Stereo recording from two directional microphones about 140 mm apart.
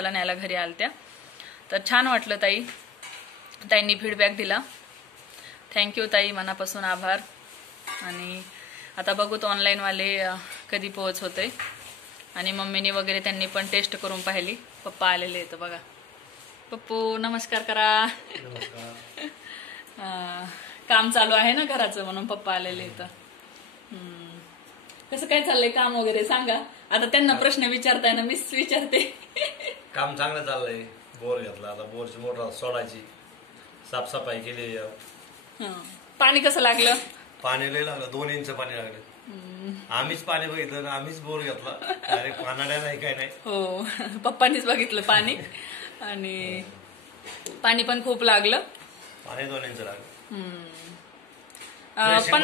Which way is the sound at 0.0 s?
5° right (ahead or behind).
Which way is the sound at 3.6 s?
5° right (ahead or behind).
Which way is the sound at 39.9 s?
15° right (ahead or behind).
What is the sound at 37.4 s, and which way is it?
A man's voice, 20° right (ahead or behind).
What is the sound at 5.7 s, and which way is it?
A woman's voice, 5° right (ahead or behind).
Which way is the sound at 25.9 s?
45° left (ahead or behind).